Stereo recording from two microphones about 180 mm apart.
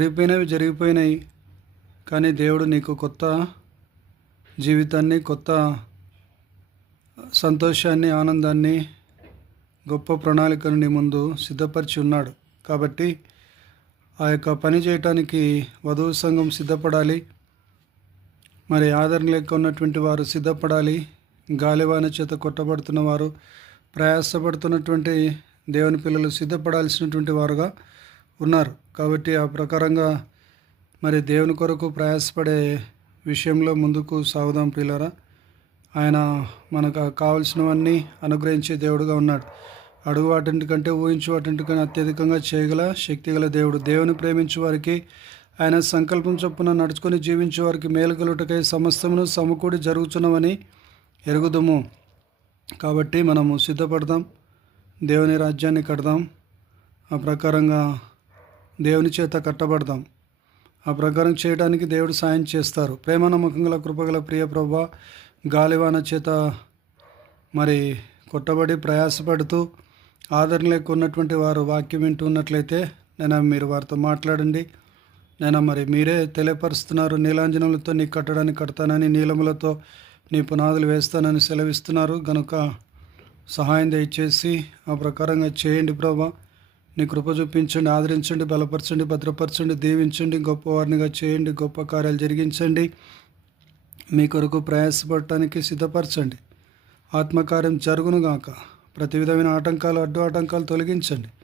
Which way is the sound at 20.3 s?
35° right (ahead or behind).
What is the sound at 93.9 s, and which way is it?
Speech, 35° right (ahead or behind).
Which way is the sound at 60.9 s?
35° right (ahead or behind).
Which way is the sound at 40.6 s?
35° right (ahead or behind).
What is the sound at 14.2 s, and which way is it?
A man's voice, 35° right (ahead or behind).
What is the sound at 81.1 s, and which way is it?
Speech, 30° right (ahead or behind).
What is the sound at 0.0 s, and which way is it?
A man's voice, 35° right (ahead or behind).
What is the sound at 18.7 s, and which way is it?
A man's voice, 35° right (ahead or behind).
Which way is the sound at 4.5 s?
35° right (ahead or behind).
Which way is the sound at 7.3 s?
35° right (ahead or behind).